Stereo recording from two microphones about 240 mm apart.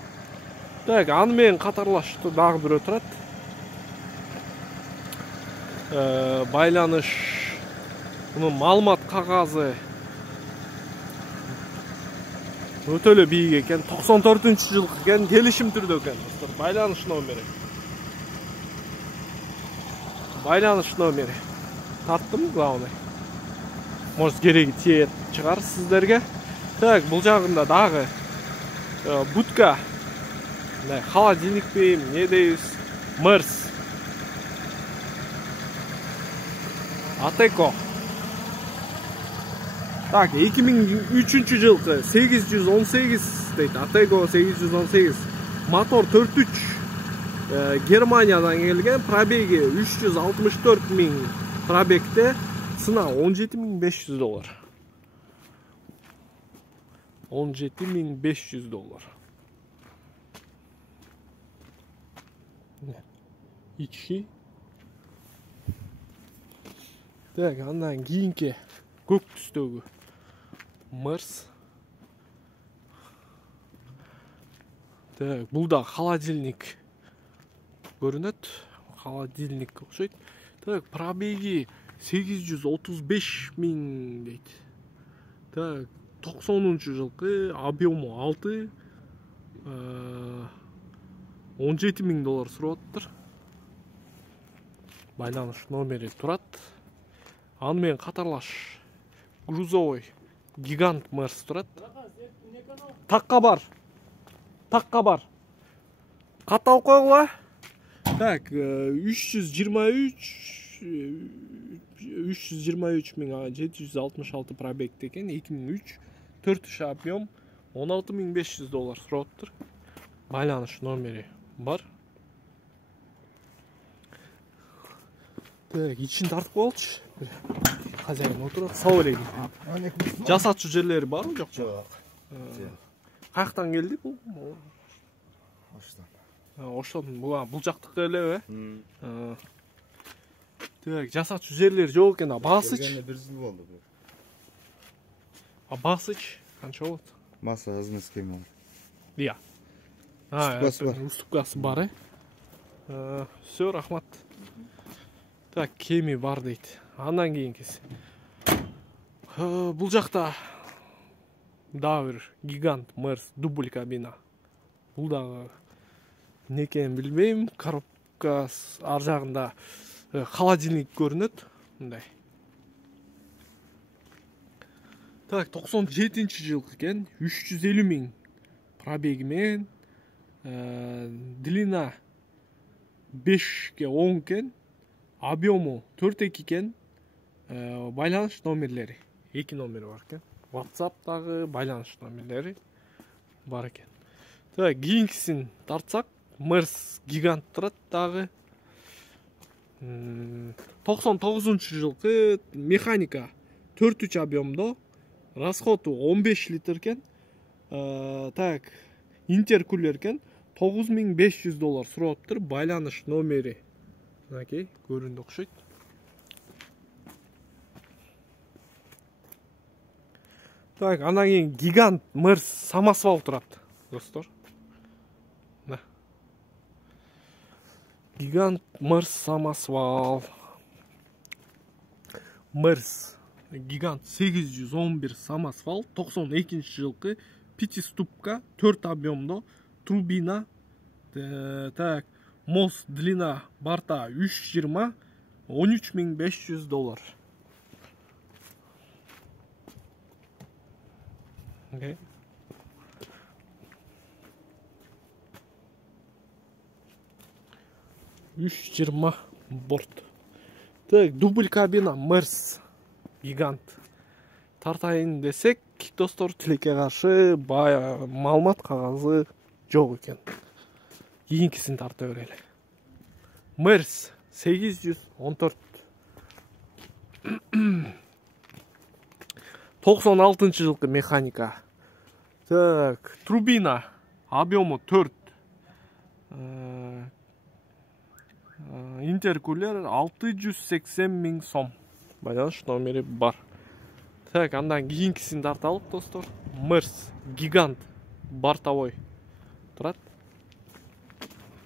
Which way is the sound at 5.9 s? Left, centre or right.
Centre.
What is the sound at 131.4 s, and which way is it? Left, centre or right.
Speech, right.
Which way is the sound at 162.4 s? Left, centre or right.
Centre.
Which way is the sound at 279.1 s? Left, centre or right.
Centre.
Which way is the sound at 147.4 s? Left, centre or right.
Left.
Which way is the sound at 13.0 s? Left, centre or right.
Centre.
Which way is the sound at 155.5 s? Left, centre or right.
Centre.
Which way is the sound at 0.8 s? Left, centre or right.
Centre.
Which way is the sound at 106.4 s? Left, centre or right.
Centre.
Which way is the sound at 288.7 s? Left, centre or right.
Centre.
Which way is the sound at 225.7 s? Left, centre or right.
Centre.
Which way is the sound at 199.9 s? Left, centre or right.
Centre.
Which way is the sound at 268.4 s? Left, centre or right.
Centre.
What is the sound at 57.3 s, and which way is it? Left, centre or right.
Speech, centre.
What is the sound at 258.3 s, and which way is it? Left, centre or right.
Speech, right.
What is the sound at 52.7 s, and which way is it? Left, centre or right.
Speech, centre.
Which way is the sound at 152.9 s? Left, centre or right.
Centre.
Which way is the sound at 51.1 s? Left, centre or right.
Centre.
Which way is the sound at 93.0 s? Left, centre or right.
Centre.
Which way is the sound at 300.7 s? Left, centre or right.
Centre.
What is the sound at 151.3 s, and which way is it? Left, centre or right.
Speech, right.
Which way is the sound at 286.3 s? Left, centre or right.
Centre.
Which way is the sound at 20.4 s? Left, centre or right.
Centre.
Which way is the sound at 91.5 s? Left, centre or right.
Centre.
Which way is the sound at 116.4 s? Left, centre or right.
Centre.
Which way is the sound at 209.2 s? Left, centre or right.
Centre.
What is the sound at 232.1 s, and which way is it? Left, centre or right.
Speech, centre.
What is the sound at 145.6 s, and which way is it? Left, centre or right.
Speech, centre.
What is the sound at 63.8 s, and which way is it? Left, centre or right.
Speech, centre.